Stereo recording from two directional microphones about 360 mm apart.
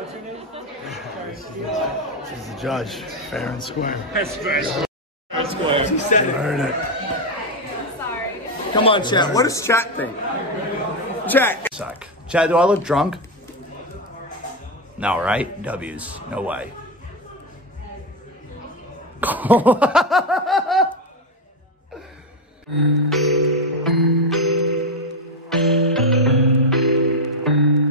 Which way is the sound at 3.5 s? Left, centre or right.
Centre.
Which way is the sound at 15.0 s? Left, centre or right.
Centre.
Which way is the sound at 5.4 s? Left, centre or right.
Centre.